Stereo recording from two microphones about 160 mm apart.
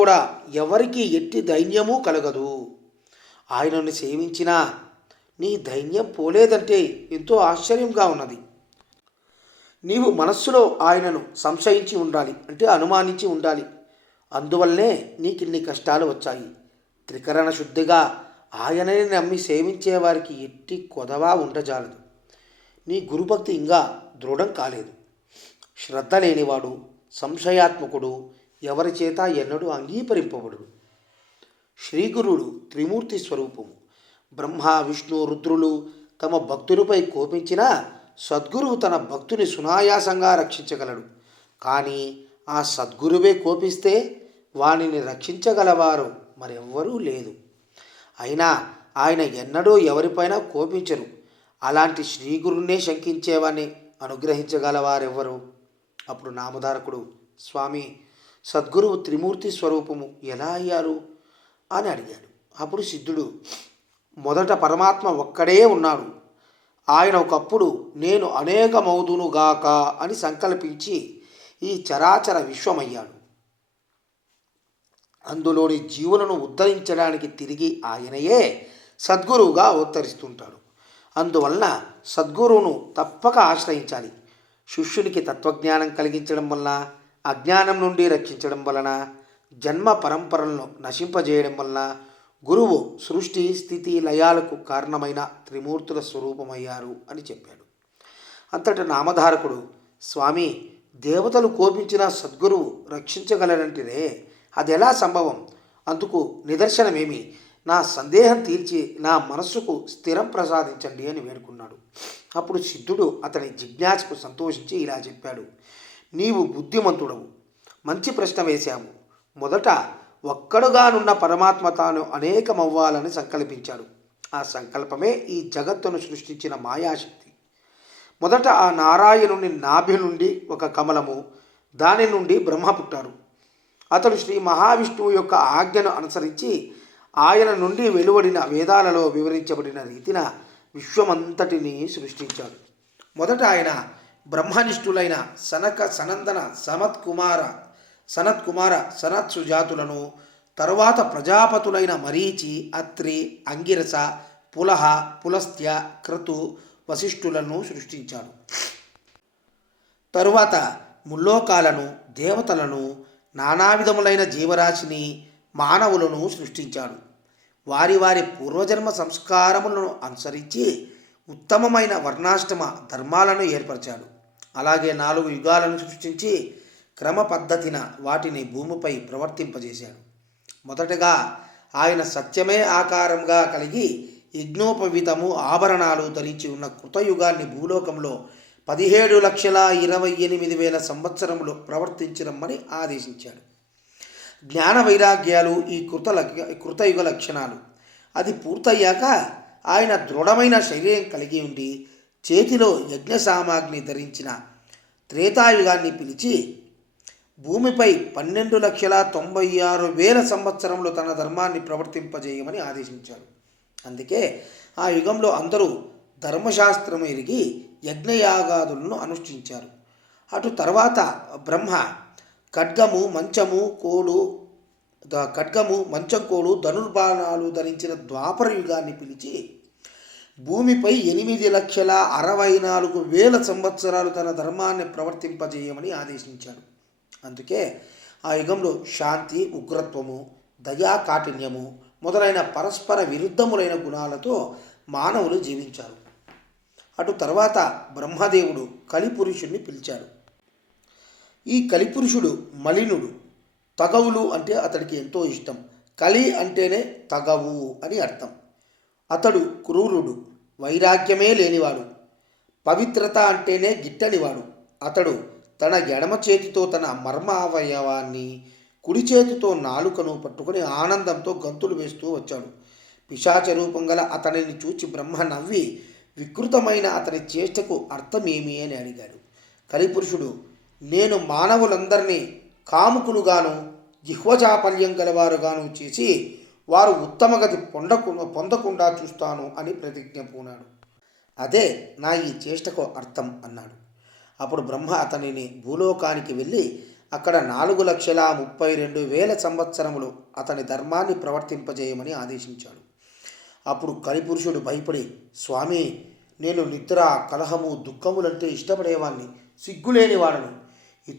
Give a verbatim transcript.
కూడా ఎవరికి ఎట్టి ధైర్యము కలగదు. ఆయనను సేవించినా నీ ధైర్యం పోలేదంటే ఎంతో ఆశ్చర్యంగా ఉన్నది. నీవు మనస్సులో ఆయనను సంశయించి ఉండాలి, అంటే అనుమానించి ఉండాలి. అందువల్లనే నీకు ఇన్ని కష్టాలు వచ్చాయి. త్రికరణ శుద్ధిగా ఆయనని నమ్మి సేవించే వారికి ఎట్టి కొదవా ఉండజాలదు. నీ గురుభక్తి ఇంకా దృఢం కాలేదు. శ్రద్ధ లేనివాడు, సంశయాత్మకుడు ఎవరి చేత ఎన్నడూ అంగీకరింపబడు. శ్రీగురుడు త్రిమూర్తి స్వరూపము. బ్రహ్మ, విష్ణు, రుద్రులు తమ భక్తులపై కోపించినా సద్గురువు తన భక్తుని సునాయాసంగా రక్షించగలడు. కానీ ఆ సద్గురువే కోపిస్తే వానిని రక్షించగలవారు మరెవ్వరూ లేదు. అయినా ఆయన ఎన్నడూ ఎవరిపైనా కోపించరు. అలాంటి శ్రీగురునే శంకించేవాన్ని అనుగ్రహించగలవారెవ్వరు? అప్పుడు నామధారకుడు, స్వామి, సద్గురువు త్రిమూర్తి స్వరూపము ఎలా అయ్యారు అని అడిగాడు. అప్పుడు సిద్ధుడు, మొదట పరమాత్మ ఒక్కడే ఉన్నాడు. ఆయన ఒకప్పుడు నేను అనేకమౌదునుగాక అని సంకల్పించి ఈ చరాచర విశ్వమయ్యాడు. అందులోని జీవులను ఉద్ధరించడానికి తిరిగి ఆయనయే సద్గురువుగా అవతరిస్తుంటాడు. అందువలన సద్గురువును తప్పక ఆశ్రయించాలి. శిష్యునికి తత్వజ్ఞానం కలిగించడం వలన, అజ్ఞానం నుండి రక్షించడం వలన, జన్మ పరంపరలను నశింపజేయడం వలన గురువు సృష్టి స్థితి లయాలకు కారణమైన త్రిమూర్తుల స్వరూపమయ్యారు అని చెప్పాడు. అంతటా నామధారకుడు, స్వామి, దేవతలు కోపించిన సద్గురువు రక్షించగలరంటేనే అది ఎలా సంభవం? అందుకు నిదర్శనమేమి? నా సందేహం తీర్చి నా మనస్సుకు స్థిరం ప్రసాదించండి అని వేడుకున్నాడు. అప్పుడు సిద్ధుడు అతని జిజ్ఞాసకు సంతోషించి ఇలా చెప్పాడు. నీవు బుద్ధిమంతుడవు, మంచి ప్రశ్న వేశావు. మొదట ఒక్కడుగానున్న పరమాత్మ తాను అనేకమవ్వాలని సంకల్పించాడు. ఆ సంకల్పమే ఈ జగత్తును సృష్టించిన మాయాశక్తి. మొదట ఆ నారాయణుని నాభి నుండి ఒక కమలము, దాని నుండి బ్రహ్మ పుట్టారు. అతడు శ్రీ మహావిష్ణువు యొక్క ఆజ్ఞను అనుసరించి ఆయన నుండి వెలువడిన వేదాలలో వివరించబడిన రీతిన విశ్వమంతటిని సృష్టించాడు. మొదట ఆయన బ్రహ్మనిష్ఠులైన సనక సనందన సనత్కుమార సనత్కుమార సనత్ సుజాతులను, తరువాత ప్రజాపతులైన మరీచి, అత్రి, అంగిరస, పులహ, పులస్త్య, క్రతు, వశిష్ఠులను సృష్టించాడు. తరువాత ముల్లోకాలను, దేవతలను, నానా విధములైన జీవరాశిని, మానవులను సృష్టించాడు. వారి వారి పూర్వజన్మ సంస్కారములను అనుసరించి ఉత్తమమైన వర్ణాశ్రమ ధర్మాలను ఏర్పరిచాడు. అలాగే నాలుగు యుగాలను సృష్టించి క్రమ పద్ధతిన వాటిని భూమిపై ప్రవర్తింపజేశాడు. మొదటగా ఆయన సత్యమే ఆకారంగా కలిగి యజ్ఞోపవీతము, ఆభరణాలు ధరించి ఉన్న కృతయుగాన్ని భూలోకంలో పదిహేడు లక్షల ఇరవై ఎనిమిది వేల సంవత్సరములు ప్రవర్తించరమ్మని ఆదేశించాడు. జ్ఞాన వైరాగ్యాలు ఈ కృత కృతయుగ లక్షణాలు. అది పూర్తయ్యాక ఆయన దృఢమైన శరీరం కలిగి ఉండి చేతిలో యజ్ఞ సామాగ్రిని ధరించిన త్రేతాయుగాన్ని పిలిచి భూమిపై పన్నెండు లక్షల తొంభై ఆరు వేల సంవత్సరంలో తన ధర్మాన్ని ప్రవర్తింపజేయమని ఆదేశించాడు. అందుకే ఆ యుగంలో అందరూ ధర్మశాస్త్రము ఎరిగి యజ్ఞయాగాదులను అనుష్ఠించారు. అటు తర్వాత బ్రహ్మ ఖడ్గము, మంచము, కోడు ఖడ్గము మంచం కోడు ధనుర్బాణాలు ధరించిన ద్వాపర యుగాన్ని పిలిచి భూమిపై ఎనిమిది లక్షల అరవై నాలుగు వేల సంవత్సరాలు తన ధర్మాన్ని ప్రవర్తింపజేయమని ఆదేశించాడు. అందుకే ఆ యుగంలో శాంతి, ఉగ్రత్వము, దయా, కాఠిన్యము మొదలైన పరస్పర విరుద్ధములైన గుణాలతో మానవులు జీవించారు. అటు తర్వాత బ్రహ్మదేవుడు కలిపురుషుణ్ణి పిలిచాడు. ఈ కలిపురుషుడు మలినుడు. తగవులు అంటే అతడికి ఎంతో ఇష్టం. కలి అంటేనే తగవు అని అర్థం. అతడు క్రూరుడు, వైరాగ్యమే లేనివాడు. పవిత్రత అంటేనే గిట్టనివాడు. అతడు తన ఎడమ చేతితో తన మర్మ అవయవాన్ని, కుడి చేతితో నాలుకను పట్టుకుని ఆనందంతో గంతులు వేస్తూ వచ్చాడు. పిశాచ రూపం గల అతనిని చూచి బ్రహ్మ నవ్వి వికృతమైన అతని చేష్టకు అర్థమేమి అని అడిగాడు. కలిపురుషుడు, నేను మానవులందరినీ కాముకులుగాను, జిహ్వచాపల్యం గలవారుగాను చేసి వారు ఉత్తమగతి పొందకు పొందకుండా చూస్తాను అని ప్రతిజ్ఞ పూనాడు. అదే నా ఈ చేష్టకు అర్థం అన్నాడు. అప్పుడు బ్రహ్మ అతనిని భూలోకానికి వెళ్ళి అక్కడ నాలుగు లక్షల ముప్పై రెండు వేల సంవత్సరములు అతని ధర్మాన్ని ప్రవర్తింపజేయమని ఆదేశించాడు. అప్పుడు కలిపురుషుడు భయపడి, స్వామి, నేను నిద్ర, కలహము, దుఃఖములంటే ఇష్టపడేవాణ్ణి, సిగ్గులేనివాడను.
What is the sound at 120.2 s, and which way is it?
A man's voice, 5° left (ahead or behind).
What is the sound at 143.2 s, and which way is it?
Speech, 25° left (ahead or behind).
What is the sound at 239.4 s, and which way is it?
A man's voice, 20° left (ahead or behind).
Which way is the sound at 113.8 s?
10° left (ahead or behind).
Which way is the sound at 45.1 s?
5° right (ahead or behind).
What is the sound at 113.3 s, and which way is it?
A man's voice, 15° right (ahead or behind).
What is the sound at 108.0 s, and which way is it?
A man's voice, 15° right (ahead or behind).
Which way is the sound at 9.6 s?
15° left (ahead or behind).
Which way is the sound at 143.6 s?
25° left (ahead or behind).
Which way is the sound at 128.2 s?
15° right (ahead or behind).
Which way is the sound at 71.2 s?
Centre (ahead or behind).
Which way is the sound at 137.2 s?
15° right (ahead or behind).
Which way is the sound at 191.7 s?
20° left (ahead or behind).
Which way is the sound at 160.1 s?
30° left (ahead or behind).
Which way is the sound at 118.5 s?
15° right (ahead or behind).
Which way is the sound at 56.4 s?
Centre (ahead or behind).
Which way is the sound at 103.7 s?
10° left (ahead or behind).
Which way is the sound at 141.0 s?
15° right (ahead or behind).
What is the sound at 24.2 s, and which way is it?
A man's voice, 5° left (ahead or behind).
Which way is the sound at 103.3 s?
15° right (ahead or behind).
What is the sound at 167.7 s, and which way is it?
A man's voice, 20° left (ahead or behind).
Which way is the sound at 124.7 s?
10° left (ahead or behind).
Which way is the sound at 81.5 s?
5° left (ahead or behind).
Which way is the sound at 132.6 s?
15° right (ahead or behind).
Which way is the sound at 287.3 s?
25° left (ahead or behind).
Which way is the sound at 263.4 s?
30° left (ahead or behind).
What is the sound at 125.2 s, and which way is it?
Speech, 15° right (ahead or behind).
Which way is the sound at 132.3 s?
5° left (ahead or behind).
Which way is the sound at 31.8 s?
5° left (ahead or behind).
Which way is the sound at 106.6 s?
5° left (ahead or behind).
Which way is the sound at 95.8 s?
5° left (ahead or behind).